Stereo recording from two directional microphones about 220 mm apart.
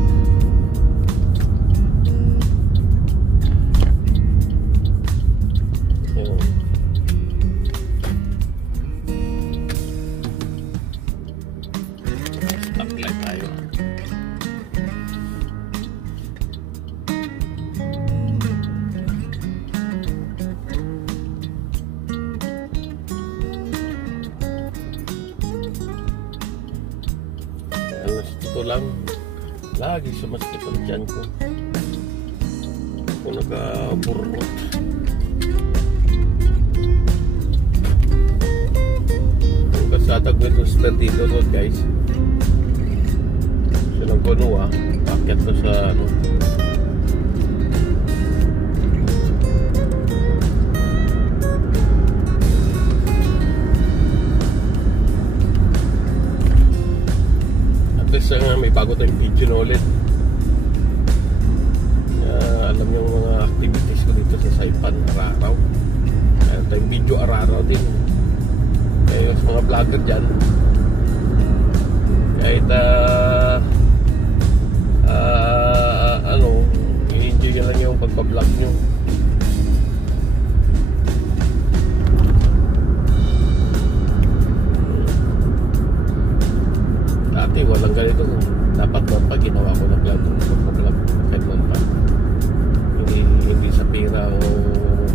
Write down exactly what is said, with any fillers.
Ito lang, lagi sumasakit ang tiyan ko. Ako nagkaburot. Ang kasatag nito sa dito road guys. Silang kunuha, paket ko sa ano. Uh, may bago tayong video na ulit. Uh, alam niyo yung mga activities ko dito sa Saipan araw-araw. Meron tayong video araw-araw din. Kaya sa mga vlogger dyan, kahit uh, uh, ano, i-enjoy nyo lang yung pagpa-vlog nyo. Dati walang ganito. Dapat doon pa ginawa ko ng vlog, vlog kahit doon pa. Hindi, hindi sa pira o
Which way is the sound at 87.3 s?
20° left (ahead or behind).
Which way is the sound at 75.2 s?
20° left (ahead or behind).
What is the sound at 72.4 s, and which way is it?
Vehicle, 20° left (ahead or behind).